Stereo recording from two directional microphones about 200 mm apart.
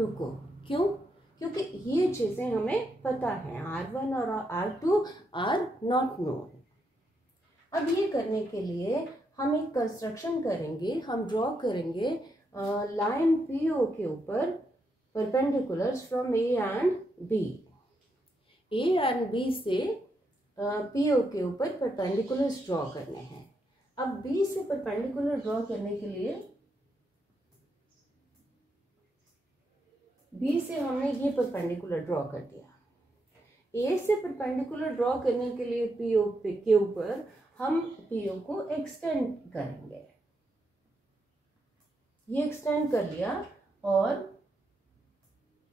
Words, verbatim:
रुको, क्यों? क्योंकि ये चीजें हमें पता है, आर वन और are to are not known. अब ये करने के लिए हम एक कंस्ट्रक्शन करेंगे, हम ड्रॉ करेंगे लाइन पी ओ के ऊपर perpendiculars from A and B. A and B से पी ओ के ऊपर परपेंडिकुलर्स ड्रॉ करने हैं। अब बी से परपेंडिकुलर ड्रॉ करने के लिए बी से हमने ये परपेंडिकुलर ड्रॉ कर दिया। ए से परपेंडिकुलर ड्रॉ करने के लिए पी ओ के ऊपर हम पी ओ को एक्सटेंड करेंगे। ये एक्सटेंड कर लिया और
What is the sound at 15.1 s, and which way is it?
A woman's voice, 15° left (ahead or behind).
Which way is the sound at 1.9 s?
10° left (ahead or behind).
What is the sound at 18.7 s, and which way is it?
A woman's voice, 25° left (ahead or behind).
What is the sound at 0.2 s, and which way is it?
A woman's voice, 25° left (ahead or behind).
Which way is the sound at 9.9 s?
15° left (ahead or behind).